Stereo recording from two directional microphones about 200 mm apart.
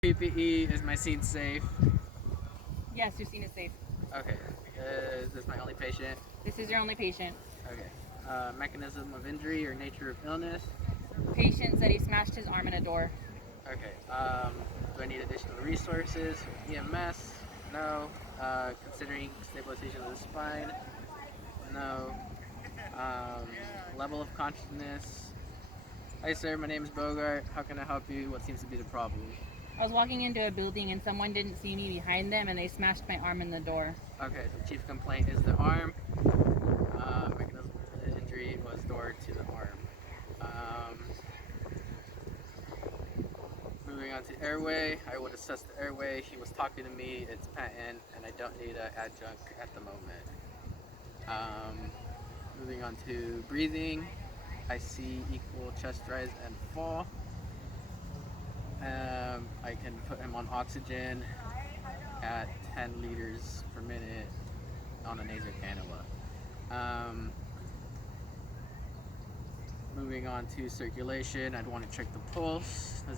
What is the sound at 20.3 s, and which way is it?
Speech, 5° left (ahead or behind).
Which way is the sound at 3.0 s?
45° right (ahead or behind).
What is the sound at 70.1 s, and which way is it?
Speech, centre (ahead or behind).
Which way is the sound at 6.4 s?
45° right (ahead or behind).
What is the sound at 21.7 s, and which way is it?
Speech, centre (ahead or behind).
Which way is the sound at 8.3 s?
5° left (ahead or behind).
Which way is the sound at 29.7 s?
45° right (ahead or behind).